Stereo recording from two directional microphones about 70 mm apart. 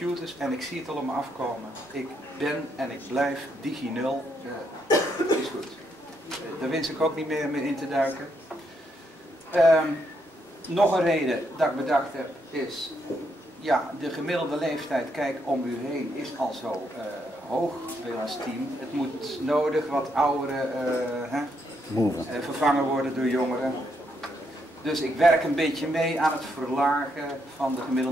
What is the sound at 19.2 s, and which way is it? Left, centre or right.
Speech, centre.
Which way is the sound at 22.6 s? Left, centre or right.
Centre.